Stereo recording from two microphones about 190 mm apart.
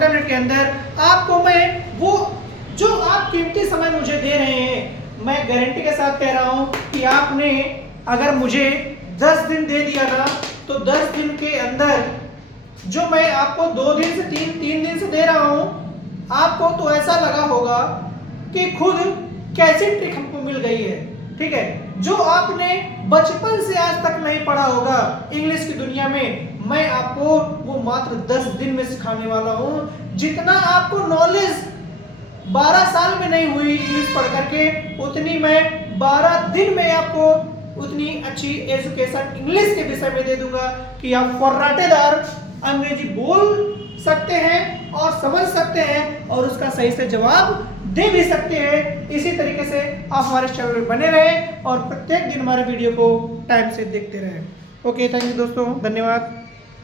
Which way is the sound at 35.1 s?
25° left (ahead or behind).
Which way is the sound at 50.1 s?
10° left (ahead or behind).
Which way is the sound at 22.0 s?
20° left (ahead or behind).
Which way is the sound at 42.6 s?
40° right (ahead or behind).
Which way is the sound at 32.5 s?
25° left (ahead or behind).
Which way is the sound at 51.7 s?
10° right (ahead or behind).